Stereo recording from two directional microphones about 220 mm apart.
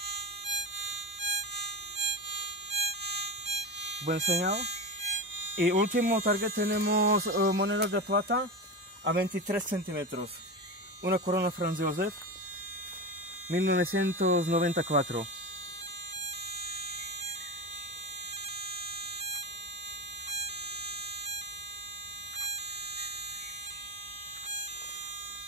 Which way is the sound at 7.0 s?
70° right (ahead or behind).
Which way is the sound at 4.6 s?
30° right (ahead or behind).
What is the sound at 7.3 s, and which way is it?
Speech, 50° right (ahead or behind).